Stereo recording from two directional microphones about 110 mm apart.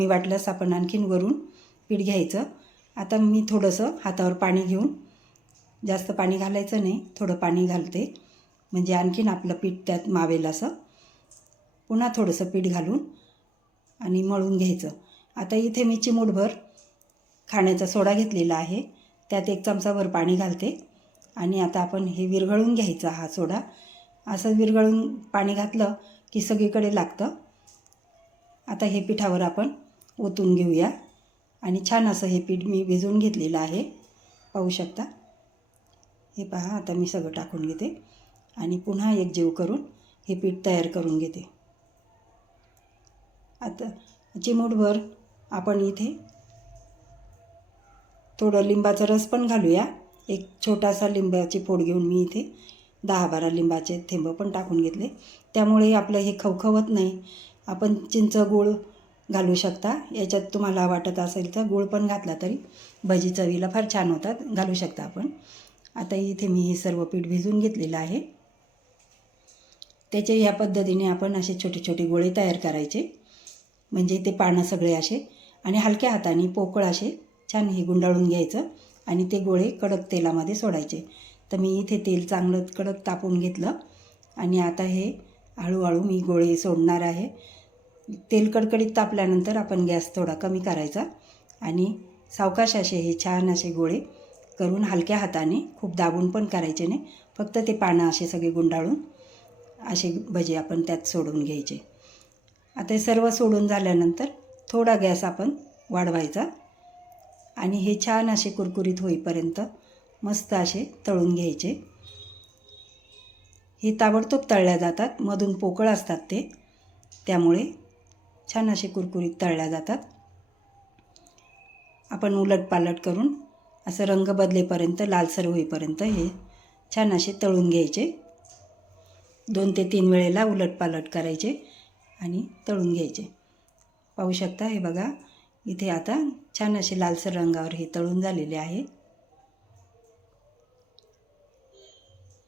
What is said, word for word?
वाटल्यास आपण आणखीन वरून पीठ घ्यायचं। आता मी थोडंसं हातावर पाणी घेऊन, जास्त पाणी घालायचं नाही, थोडं पाणी घालते म्हणजे आणखीन आपलं पीठ त्यात मावेल असं। पुन्हा थोडंसं पीठ घालून आणि मळून घ्यायचं। आता इथे मी चिमूटभर खाण्याचा सोडा घेतलेला आहे, त्यात एक चमचाभर पाणी घालते आणि आता आपण हे विरघळून घ्यायचा हा सोडा। असं विरघळून पाणी घातलं की सगळीकडे लागतं। आता हे पिठावर आपण ओतून घेऊया आणि छान असं हे पीठ मी भिजवून घेतलेलं आहे, पाहू शकता। हे पहा, आता मी सगळं टाकून घेते आणि पुन्हा एक जीव करून हे पीठ तयार करून घेते। आता चिमूटभर आपण इथे थोडं लिंबाचा रस पण घालूया। एक छोटासा लिंबाची फोड घेऊन मी इथे दहा बारा लिंबाचे थेंब पण टाकून घेतले, त्यामुळे आपलं हे खवखवत नाही। आपण चिंच गूळ घालू शकता, याच्यात तुम्हाला वाटत असेल तर गूळ पण घातला तरी भजी चवीला फार छान होतात, घालू शकता आपण। आता इथे मी हे सर्व पीठ भिजवून घेतलेलं आहे, त्याचे या पद्धतीने आपण असे छोटे छोटे गोळे तयार करायचे, म्हणजे ते पानं सगळे असे आणि हलक्या हाताने पोकळ असे छान हे गुंडाळून घ्यायचं आणि ते गोळे कडक तेलामध्ये सोडायचे। तर मी इथे तेल चांगलं कडक तापून घेतलं आणि आता हे हळूहळू मी गोळे सोडणार आहे। तेल कडकडीत तापल्यानंतर आपण गॅस थोडा कमी करायचा आणि सावकाश असे हे छान असे गोळे करून हलक्या हाताने, खूप दाबून पण करायचे नाही, फक्त ते पानं असे सगळे गुंडाळून असे भजे आपण त्यात सोडून घ्यायचे। आता हे सर्व सोडून झाल्यानंतर थोडा गॅस आपण वाढवायचा आणि हे छान असे कुरकुरीत होईपर्यंत मस्त असे तळून घ्यायचे। हे ताबडतोब तळल्या जातात, मधून पोकळ असतात ते, त्यामुळे छान असे कुरकुरीत तळल्या जातात। आपण उलटपालट करून असं रंग बदलेपर्यंत, लालसर होईपर्यंत हे छान असे तळून घ्यायचे। दोन ते तीन वेळेला उलटपालट करायचे आणि तळून घ्यायचे। पाहू शकता, हे बघा इथे आता छान असे लालसर रंगावर हे तळून झालेले आहे।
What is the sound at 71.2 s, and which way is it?
Speech, 40° right (ahead or behind).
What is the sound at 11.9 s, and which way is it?
Speech, 25° right (ahead or behind).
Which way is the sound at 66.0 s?
25° right (ahead or behind).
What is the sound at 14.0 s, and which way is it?
Speech, 30° right (ahead or behind).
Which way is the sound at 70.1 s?
40° right (ahead or behind).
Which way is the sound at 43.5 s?
35° right (ahead or behind).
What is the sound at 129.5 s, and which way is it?
Speech, 5° right (ahead or behind).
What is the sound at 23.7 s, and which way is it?
A woman's voice, 25° right (ahead or behind).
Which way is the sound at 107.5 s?
15° right (ahead or behind).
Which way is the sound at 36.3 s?
30° right (ahead or behind).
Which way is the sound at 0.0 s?
25° right (ahead or behind).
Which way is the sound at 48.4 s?
40° right (ahead or behind).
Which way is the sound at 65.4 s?
20° right (ahead or behind).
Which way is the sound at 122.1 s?
5° right (ahead or behind).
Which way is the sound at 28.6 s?
25° right (ahead or behind).